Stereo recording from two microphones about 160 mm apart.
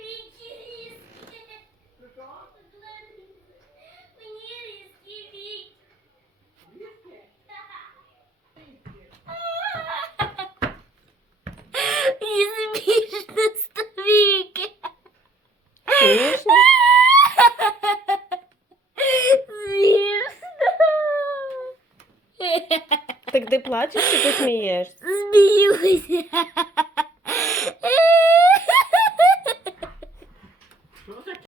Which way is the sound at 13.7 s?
15° left (ahead or behind).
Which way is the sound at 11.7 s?
Centre (ahead or behind).